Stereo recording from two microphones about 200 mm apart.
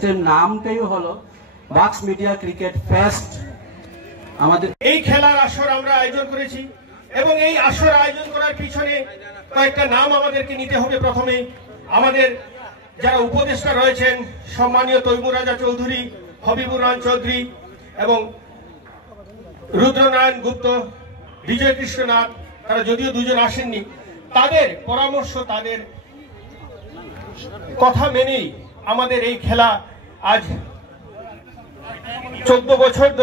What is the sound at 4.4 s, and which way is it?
A man's voice, 60° right (ahead or behind).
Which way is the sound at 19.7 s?
60° right (ahead or behind).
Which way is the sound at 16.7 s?
60° right (ahead or behind).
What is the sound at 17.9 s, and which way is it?
A man's voice, 55° right (ahead or behind).